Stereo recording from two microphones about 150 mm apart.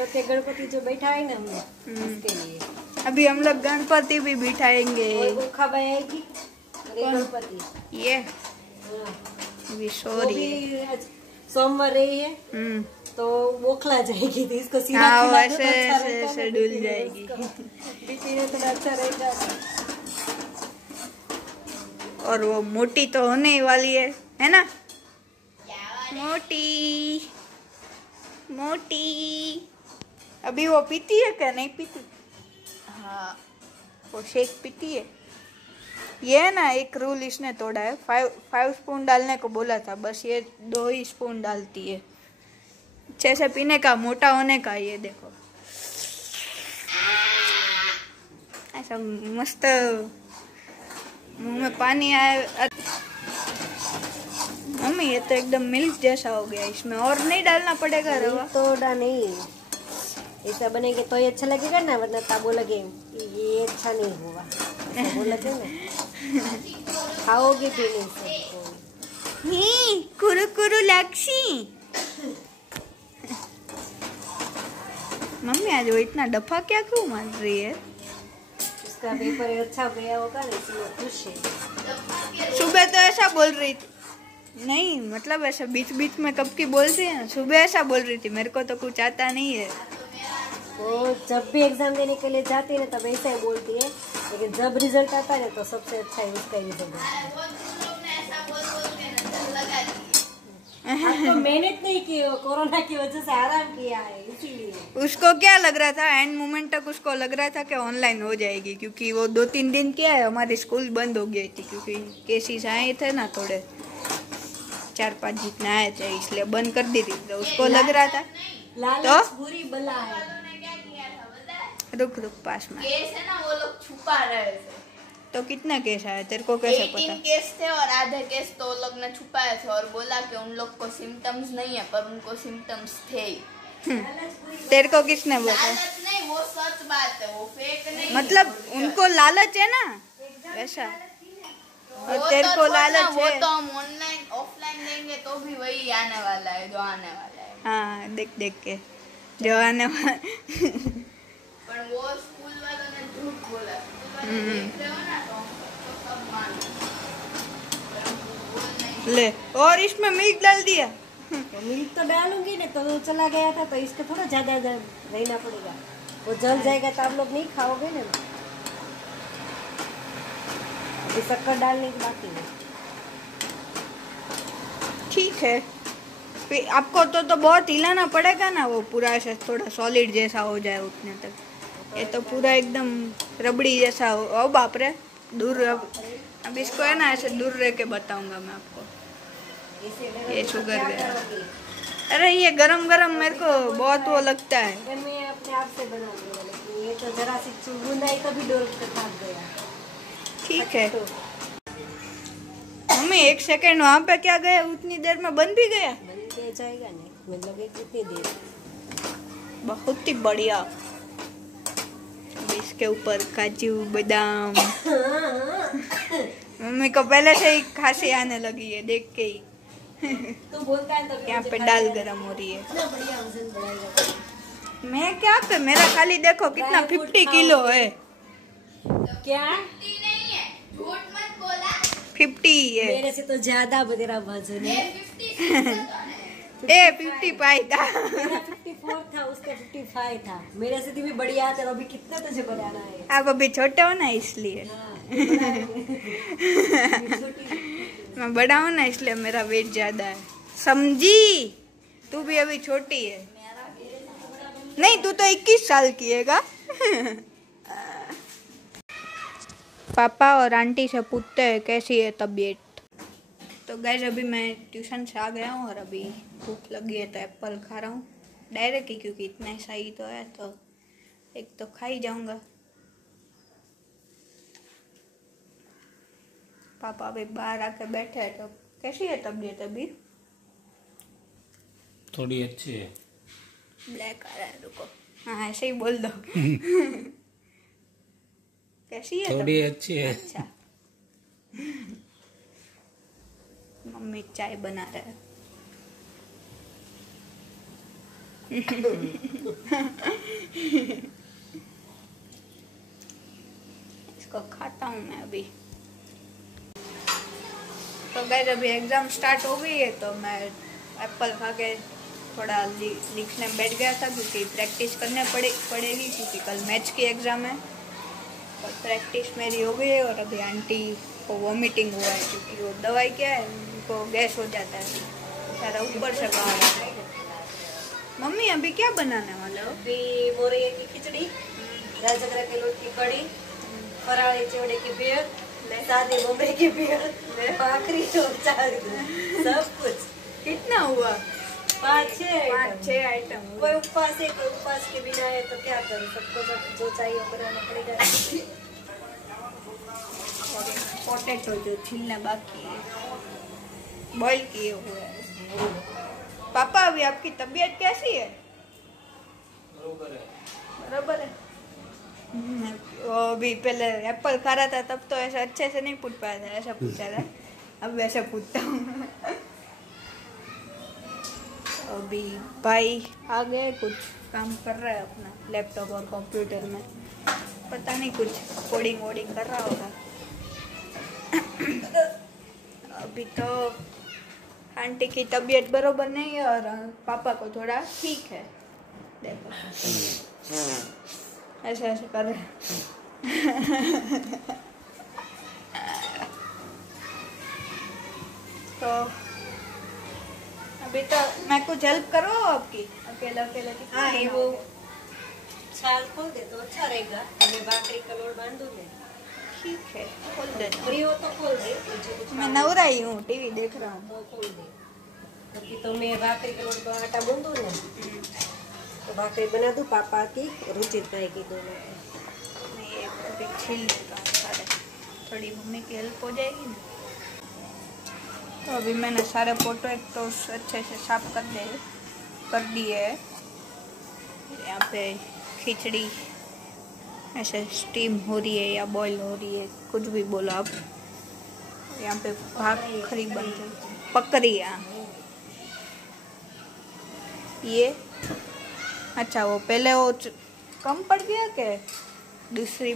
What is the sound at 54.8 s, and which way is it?
Speech, centre (ahead or behind).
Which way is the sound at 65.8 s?
Centre (ahead or behind).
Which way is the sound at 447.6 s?
Centre (ahead or behind).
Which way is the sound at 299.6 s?
25° right (ahead or behind).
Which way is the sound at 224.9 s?
15° right (ahead or behind).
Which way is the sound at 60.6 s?
40° left (ahead or behind).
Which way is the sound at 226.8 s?
40° right (ahead or behind).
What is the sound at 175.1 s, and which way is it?
Speech, 20° right (ahead or behind).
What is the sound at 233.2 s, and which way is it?
Speech, 90° right.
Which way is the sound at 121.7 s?
Centre (ahead or behind).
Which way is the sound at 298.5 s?
60° right (ahead or behind).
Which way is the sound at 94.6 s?
25° left (ahead or behind).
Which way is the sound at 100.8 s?
Centre (ahead or behind).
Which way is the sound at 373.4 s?
30° right (ahead or behind).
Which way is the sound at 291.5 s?
5° right (ahead or behind).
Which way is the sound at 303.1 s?
5° right (ahead or behind).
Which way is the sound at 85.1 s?
10° right (ahead or behind).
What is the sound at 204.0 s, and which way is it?
A woman's voice, 10° right (ahead or behind).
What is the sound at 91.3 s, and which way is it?
Speech, 20° left (ahead or behind).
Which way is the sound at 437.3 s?
5° right (ahead or behind).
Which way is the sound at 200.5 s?
10° right (ahead or behind).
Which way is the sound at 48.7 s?
20° right (ahead or behind).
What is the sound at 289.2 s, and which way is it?
Speech, 90° right.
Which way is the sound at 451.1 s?
20° right (ahead or behind).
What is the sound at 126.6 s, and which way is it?
A woman's voice, 15° right (ahead or behind).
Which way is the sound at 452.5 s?
5° right (ahead or behind).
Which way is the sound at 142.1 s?
5° right (ahead or behind).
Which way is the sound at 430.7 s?
10° right (ahead or behind).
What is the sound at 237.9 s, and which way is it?
Speech, 25° right (ahead or behind).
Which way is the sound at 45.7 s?
Centre (ahead or behind).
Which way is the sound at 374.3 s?
90° right.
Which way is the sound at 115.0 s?
Centre (ahead or behind).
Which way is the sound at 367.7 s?
15° left (ahead or behind).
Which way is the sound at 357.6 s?
15° left (ahead or behind).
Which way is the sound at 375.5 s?
10° right (ahead or behind).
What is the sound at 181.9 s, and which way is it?
A woman's voice, 5° left (ahead or behind).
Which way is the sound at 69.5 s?
5° right (ahead or behind).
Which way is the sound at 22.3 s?
10° right (ahead or behind).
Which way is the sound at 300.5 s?
45° right (ahead or behind).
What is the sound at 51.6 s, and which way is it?
Speech, 5° right (ahead or behind).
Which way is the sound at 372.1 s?
20° right (ahead or behind).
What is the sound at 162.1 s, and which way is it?
A woman's voice, 55° left (ahead or behind).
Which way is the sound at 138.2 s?
15° right (ahead or behind).